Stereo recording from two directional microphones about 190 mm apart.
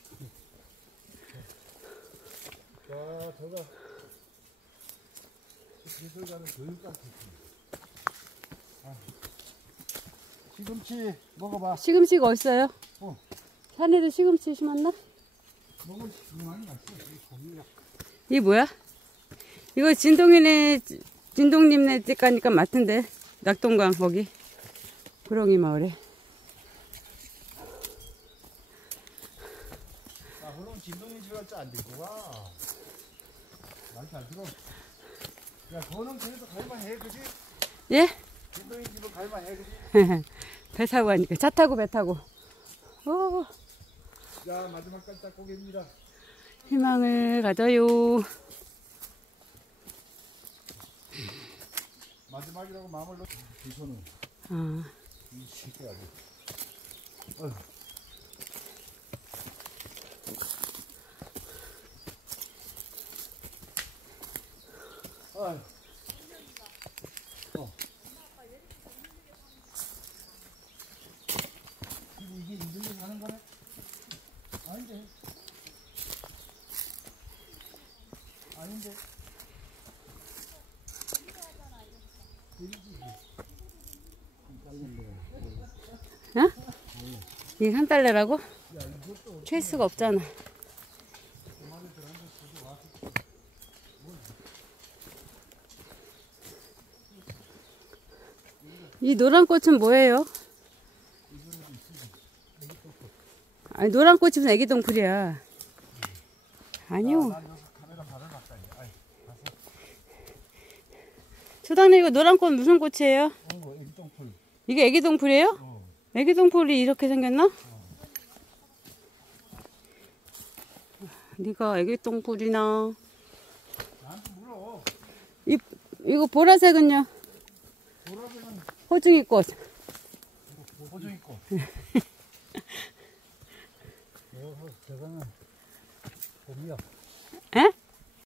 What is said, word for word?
자, 저거 기술가는 교육감 아. 시금치 먹어봐. 시금치가 어딨어요? 어. 산에도 시금치 심었나? 먹을 시금만이 맛있어. 이게 뭐야? 이거 진동이네, 진동님네 집 가니까 맞던데. 낙동강 거기. 구렁이 마을에. 아, 그럼 진동님 집 갈지 안 되고 와. 말도 안 들어. 야, 그거는 그래도 갈만해, 그지? 예? 진동님 집은 갈만해, 그지? 배 타고 가니까. 차 타고 배 타고. 오. 자, 마지막 깐짝고기입니다. 희망을 가져요. 마지막이라고 마음을 놓고 이 손은 아. 이 새끼야. 어휴. 어휴. 어. 이게 힘들게 사는 거네? 아닌데. 아닌데. 어? 이게 한 달래라고? 캘 수가 없잖아. 이 노란 꽃은 뭐예요? 아니, 노란 꽃이 무슨 애기 덩쿨이야. 아니요. 초당님, 이거 노란 꽃 무슨 꽃이에요? 어, 애기 덩쿨. 이게 애기 덩쿨이에요? 어. 애기 덩쿨이 이렇게 생겼나? 어. 네가 애기 덩쿨이나. 나한테 물어. 이, 이거 보라색은요? 보라색은 호중이 꽃. 호중이 꽃. 저거는 봄이야. 에?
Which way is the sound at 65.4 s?
20° right (ahead or behind).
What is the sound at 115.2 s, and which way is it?
Speech, centre (ahead or behind).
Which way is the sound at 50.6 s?
5° right (ahead or behind).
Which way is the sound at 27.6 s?
15° right (ahead or behind).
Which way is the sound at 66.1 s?
45° right (ahead or behind).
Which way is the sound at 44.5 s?
60° left (ahead or behind).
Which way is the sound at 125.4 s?
20° right (ahead or behind).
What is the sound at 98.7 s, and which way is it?
Speech, 20° right (ahead or behind).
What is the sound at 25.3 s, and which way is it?
Speech, 20° right (ahead or behind).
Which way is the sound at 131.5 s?
10° right (ahead or behind).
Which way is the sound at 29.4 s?
Centre (ahead or behind).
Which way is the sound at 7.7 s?
Centre (ahead or behind).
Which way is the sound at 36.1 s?
15° right (ahead or behind).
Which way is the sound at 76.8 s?
20° right (ahead or behind).